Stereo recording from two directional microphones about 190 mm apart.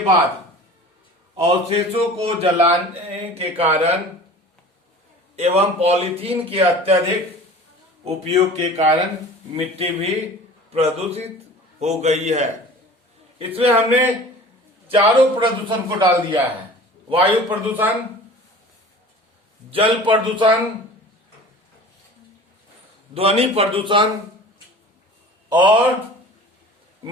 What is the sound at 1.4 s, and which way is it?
A man's voice, 30° right (ahead or behind).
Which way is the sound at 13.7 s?
10° right (ahead or behind).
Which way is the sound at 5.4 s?
35° right (ahead or behind).